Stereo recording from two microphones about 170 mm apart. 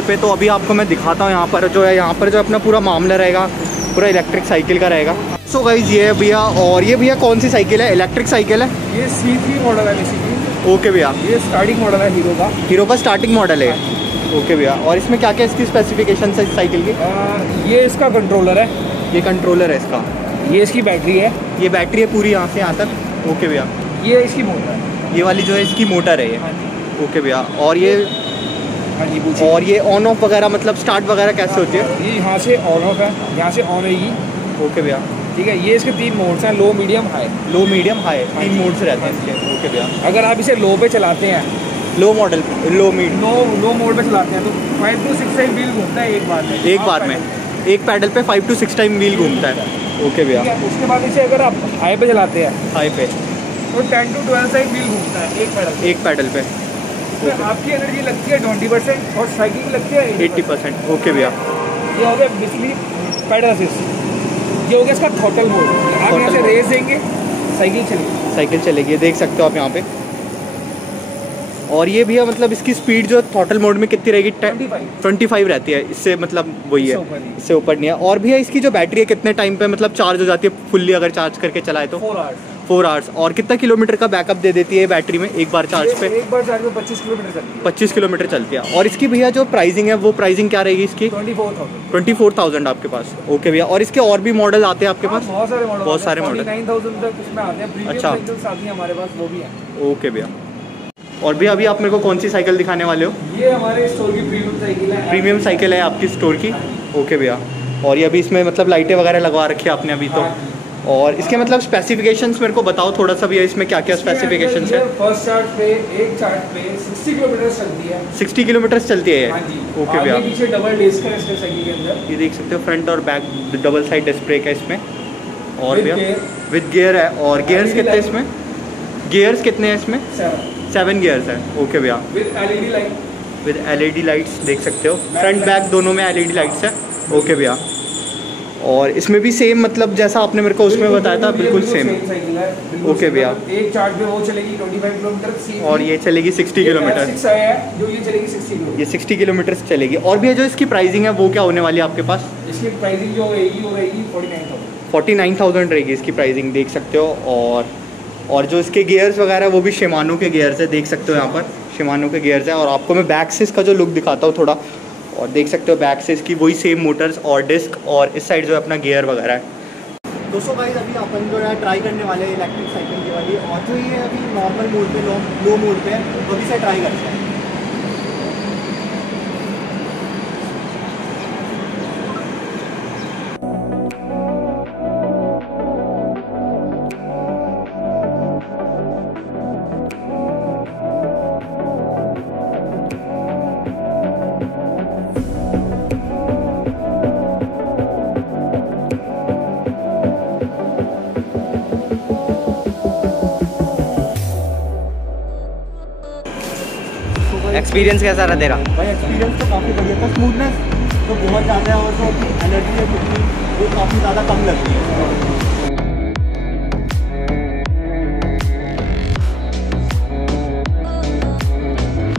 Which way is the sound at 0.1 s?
5° right (ahead or behind).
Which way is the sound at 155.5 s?
5° right (ahead or behind).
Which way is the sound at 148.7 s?
Centre (ahead or behind).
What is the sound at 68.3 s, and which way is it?
Speech, centre (ahead or behind).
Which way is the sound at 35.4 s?
50° right (ahead or behind).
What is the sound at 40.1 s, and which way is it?
Speech, 50° right (ahead or behind).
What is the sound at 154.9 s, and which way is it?
Speech, 5° right (ahead or behind).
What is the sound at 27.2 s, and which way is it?
Speech, centre (ahead or behind).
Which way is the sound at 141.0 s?
10° right (ahead or behind).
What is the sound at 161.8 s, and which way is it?
Speech, centre (ahead or behind).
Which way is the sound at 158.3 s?
10° right (ahead or behind).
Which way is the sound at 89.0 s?
5° right (ahead or behind).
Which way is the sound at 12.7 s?
5° right (ahead or behind).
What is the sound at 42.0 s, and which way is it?
Speech, 10° right (ahead or behind).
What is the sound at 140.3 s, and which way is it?
Speech, 5° right (ahead or behind).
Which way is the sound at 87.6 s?
10° right (ahead or behind).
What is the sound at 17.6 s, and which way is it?
Speech, 40° right (ahead or behind).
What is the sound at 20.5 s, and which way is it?
Speech, 50° right (ahead or behind).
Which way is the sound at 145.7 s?
10° right (ahead or behind).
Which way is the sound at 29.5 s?
5° right (ahead or behind).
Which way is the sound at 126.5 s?
10° right (ahead or behind).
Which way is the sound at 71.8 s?
5° right (ahead or behind).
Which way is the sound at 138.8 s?
15° right (ahead or behind).